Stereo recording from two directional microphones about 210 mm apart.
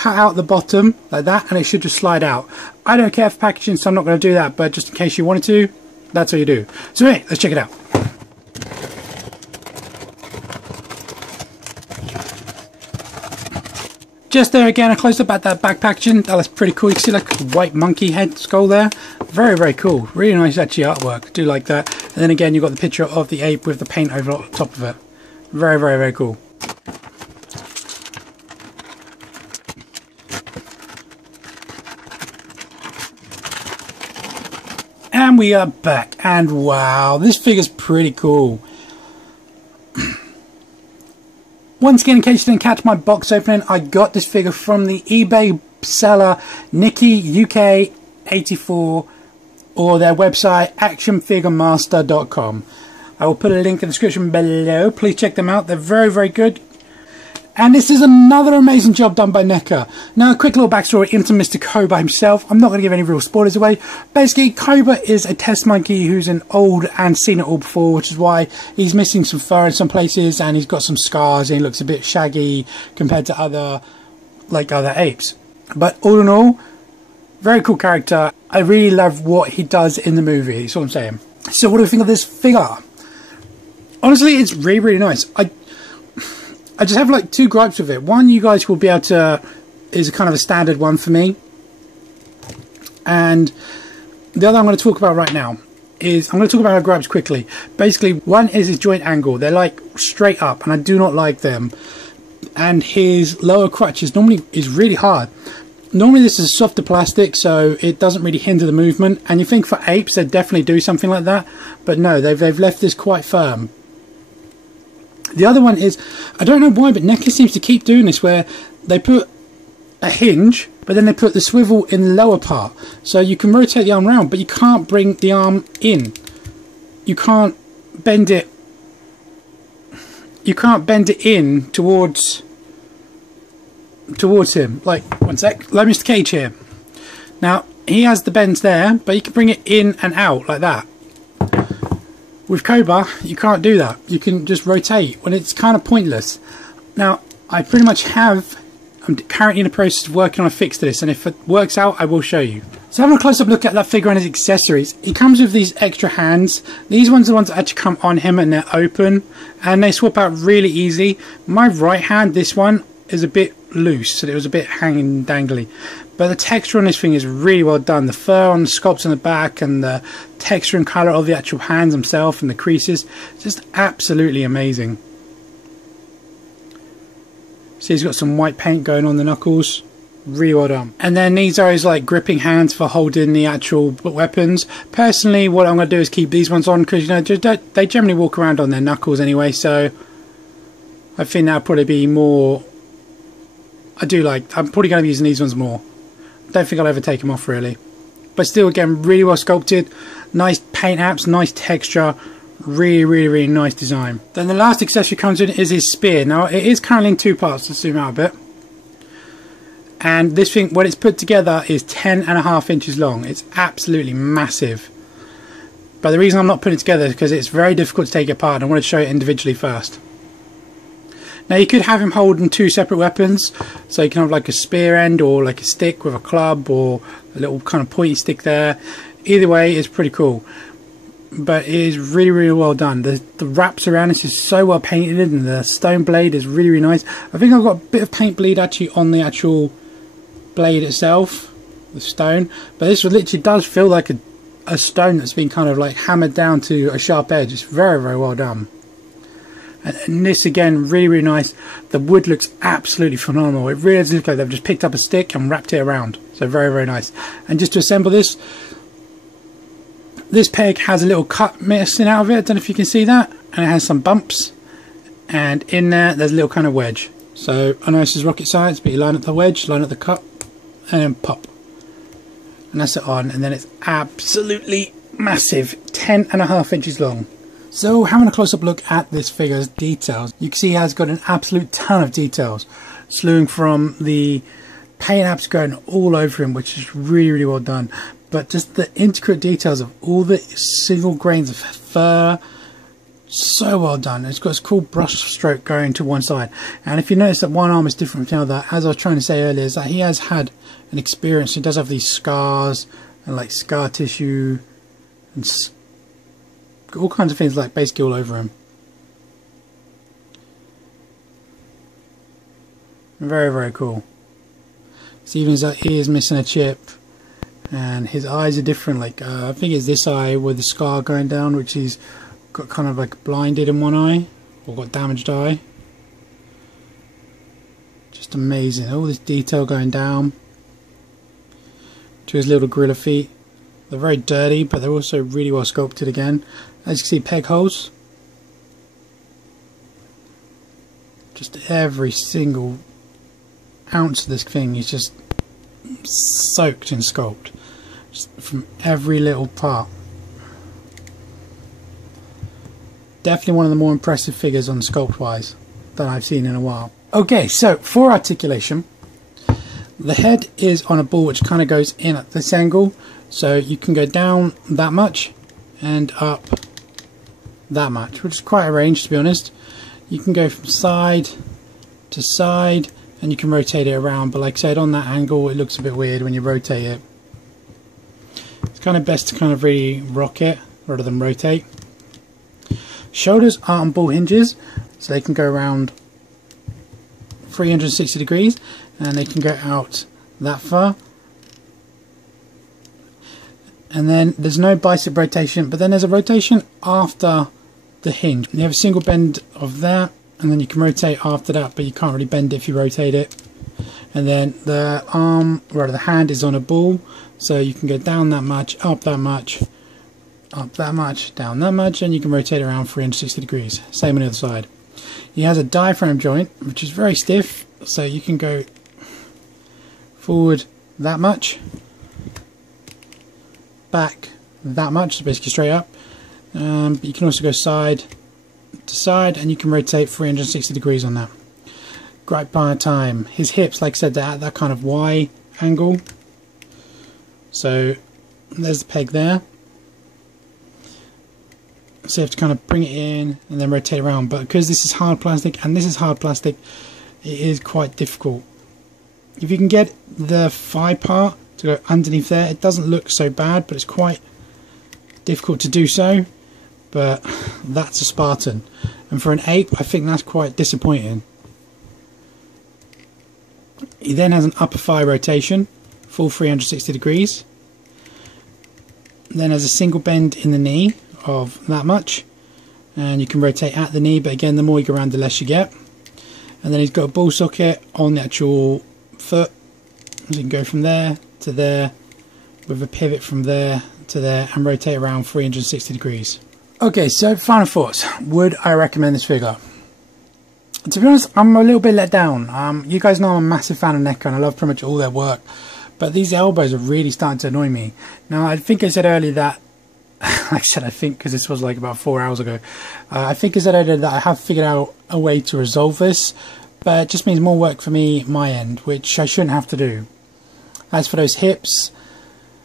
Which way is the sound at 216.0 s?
Centre (ahead or behind).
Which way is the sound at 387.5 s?
25° right (ahead or behind).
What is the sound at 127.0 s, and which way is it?
Speech, 25° right (ahead or behind).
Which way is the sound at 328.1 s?
20° right (ahead or behind).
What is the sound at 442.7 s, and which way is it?
Speech, 30° right (ahead or behind).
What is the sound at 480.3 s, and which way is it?
Speech, 30° right (ahead or behind).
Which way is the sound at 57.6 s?
15° right (ahead or behind).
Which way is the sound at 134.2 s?
10° right (ahead or behind).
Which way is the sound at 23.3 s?
5° right (ahead or behind).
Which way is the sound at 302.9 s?
15° right (ahead or behind).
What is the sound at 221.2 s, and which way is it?
Speech, 5° right (ahead or behind).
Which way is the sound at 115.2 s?
10° right (ahead or behind).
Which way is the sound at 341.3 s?
20° right (ahead or behind).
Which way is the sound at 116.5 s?
25° right (ahead or behind).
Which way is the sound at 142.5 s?
5° right (ahead or behind).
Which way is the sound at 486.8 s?
15° right (ahead or behind).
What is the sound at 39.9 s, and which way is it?
Throat clearing, 20° right (ahead or behind).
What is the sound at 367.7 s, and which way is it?
Speech, 20° right (ahead or behind).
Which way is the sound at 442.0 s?
30° right (ahead or behind).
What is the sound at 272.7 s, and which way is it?
Speech, 20° right (ahead or behind).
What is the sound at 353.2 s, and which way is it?
Speech, 25° right (ahead or behind).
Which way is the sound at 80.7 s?
Centre (ahead or behind).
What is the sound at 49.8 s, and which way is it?
Speech, 25° right (ahead or behind).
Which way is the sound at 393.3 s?
25° right (ahead or behind).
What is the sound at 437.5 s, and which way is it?
Speech, 30° right (ahead or behind).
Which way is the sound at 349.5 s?
15° right (ahead or behind).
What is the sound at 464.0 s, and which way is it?
Speech, 30° right (ahead or behind).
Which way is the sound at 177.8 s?
5° right (ahead or behind).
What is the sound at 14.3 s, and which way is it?
Speech, centre (ahead or behind).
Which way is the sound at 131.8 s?
15° left (ahead or behind).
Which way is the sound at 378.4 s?
30° right (ahead or behind).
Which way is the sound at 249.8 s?
5° right (ahead or behind).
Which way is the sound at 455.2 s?
30° right (ahead or behind).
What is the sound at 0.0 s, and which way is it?
Speech, 15° right (ahead or behind).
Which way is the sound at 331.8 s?
25° right (ahead or behind).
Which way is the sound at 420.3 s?
20° right (ahead or behind).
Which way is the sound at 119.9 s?
15° right (ahead or behind).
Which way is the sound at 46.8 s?
10° right (ahead or behind).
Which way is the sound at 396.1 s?
25° right (ahead or behind).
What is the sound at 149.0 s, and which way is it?
Speech, 5° right (ahead or behind).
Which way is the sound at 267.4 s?
25° right (ahead or behind).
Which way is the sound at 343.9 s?
20° right (ahead or behind).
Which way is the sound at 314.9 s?
20° right (ahead or behind).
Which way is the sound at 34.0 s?
Centre (ahead or behind).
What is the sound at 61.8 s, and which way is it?
Speech, 10° right (ahead or behind).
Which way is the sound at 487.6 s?
Centre (ahead or behind).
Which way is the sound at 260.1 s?
20° right (ahead or behind).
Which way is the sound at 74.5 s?
15° right (ahead or behind).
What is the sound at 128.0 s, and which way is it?
Speech, 5° right (ahead or behind).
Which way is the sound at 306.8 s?
15° right (ahead or behind).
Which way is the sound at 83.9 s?
5° right (ahead or behind).